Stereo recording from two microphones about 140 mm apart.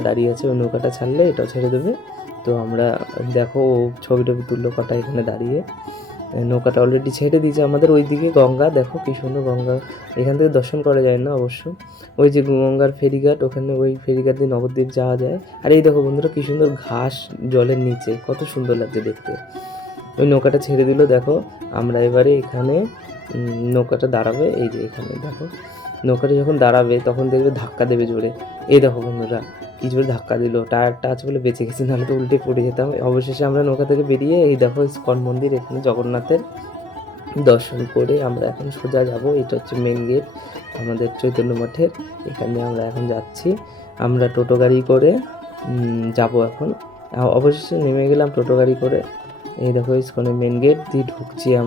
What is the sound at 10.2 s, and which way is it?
Speech, 30° left (ahead or behind).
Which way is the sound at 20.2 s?
30° left (ahead or behind).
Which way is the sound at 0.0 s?
30° left (ahead or behind).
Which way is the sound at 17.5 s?
30° left (ahead or behind).